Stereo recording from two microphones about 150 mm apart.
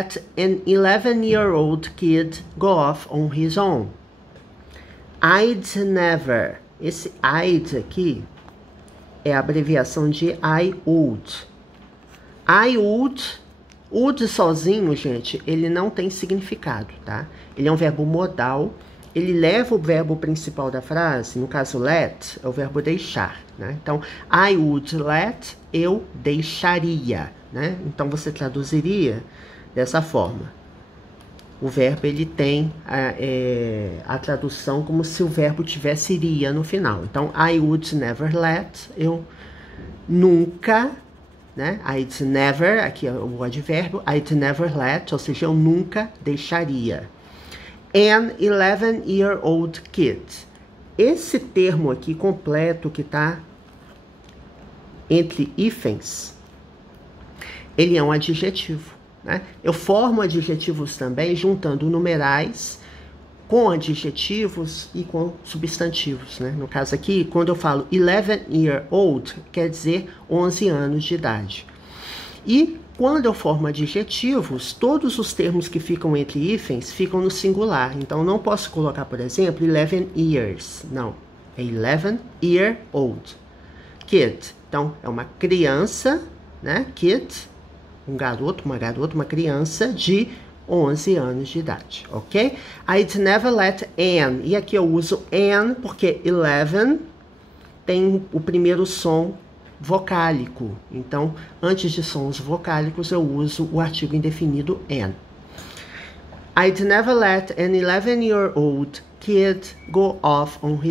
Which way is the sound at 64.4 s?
25° left (ahead or behind).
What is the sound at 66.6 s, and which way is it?
Speech, 5° left (ahead or behind).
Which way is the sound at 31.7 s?
Centre (ahead or behind).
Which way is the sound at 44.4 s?
Centre (ahead or behind).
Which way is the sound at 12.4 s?
Centre (ahead or behind).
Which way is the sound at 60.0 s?
15° left (ahead or behind).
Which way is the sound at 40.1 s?
Centre (ahead or behind).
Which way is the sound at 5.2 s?
5° right (ahead or behind).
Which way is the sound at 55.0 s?
10° right (ahead or behind).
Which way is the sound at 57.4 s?
5° left (ahead or behind).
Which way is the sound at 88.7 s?
Centre (ahead or behind).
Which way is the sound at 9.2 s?
5° right (ahead or behind).